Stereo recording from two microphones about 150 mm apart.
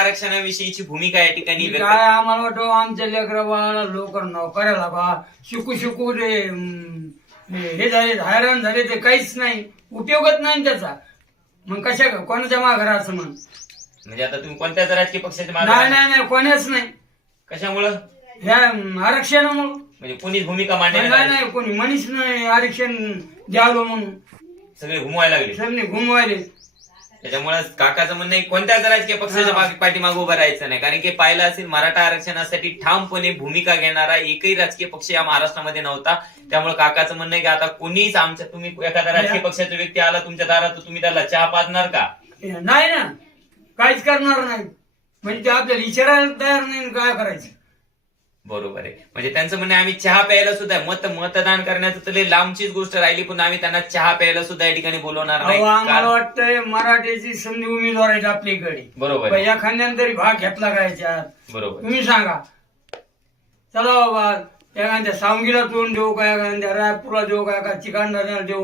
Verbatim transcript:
आरक्षणाविषयीची भूमिका या ठिकाणी काय आम्हाला वाटतं आमच्या लेकरा लवकर नोकऱ्या लागा शिकू शिकू रे हे झाले हैराण झाले ते काहीच नाही उपयोगच नाही त्याचा मग कशा कोणाच्या माघार असं म्हण म्हणजे आता तुम्ही कोणत्याच राजकीय पक्षाच्या मागे नाही नाही नाही कोणाच नाही कशामुळं ह्या आरक्षणामुळं म्हणजे कोणीच भूमिका मांडली नाही नाही कोणी मनीष नाही आरक्षण द्यावं म्हणून सगळे घुमवायला लागले सगळे घुमवायले त्याच्यामुळे काकाचं म्हणणं आहे कोणत्याच राजकीय पक्षाच्या पाठीमागे उभं राहायचं नाही कारण की पाहिलं असेल मराठा आरक्षणासाठी ठामपणे भूमिका घेणारा एकही राजकीय पक्ष या महाराष्ट्रामध्ये नव्हता त्यामुळे काकाचं म्हणणं आहे की आता कोणीच आमच्या तुम्ही एखादा राजकीय पक्षाचा व्यक्ती आला तुमच्या दारात तर तुम्ही त्याला चहा पाजणार का नाही ना काहीच करणार नाही म्हणजे ते आपल्याला विचारायला तयार नाही काय करायचं बरोबर आहे म्हणजे त्यांचं म्हणणं आम्ही चहा प्यायला सुद्धा मत मतदान करण्याचं तर लांबचीच गोष्ट राहिली पण आम्ही त्यांना चहा प्यायला सुद्धा या ठिकाणी बोलवणार नाही आम्हाला वाटतंय मराठीची संधी उमेदवार आहेत आपल्याकडे बरोबर एखाद्यानं तरी भाग घेतला करायच्यात बरोबर तुम्ही सांगा चला बाबा एखाद्या सावंगीला तोंड देऊ का एखाद्या रायपूरला देऊ का एका चिकांडाला देऊ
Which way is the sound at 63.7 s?
Centre (ahead or behind).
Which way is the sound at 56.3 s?
10° left (ahead or behind).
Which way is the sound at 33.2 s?
15° right (ahead or behind).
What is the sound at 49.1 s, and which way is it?
Speech, 20° right (ahead or behind).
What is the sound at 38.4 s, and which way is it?
A man's voice, centre (ahead or behind).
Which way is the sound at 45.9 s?
Centre (ahead or behind).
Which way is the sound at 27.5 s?
20° right (ahead or behind).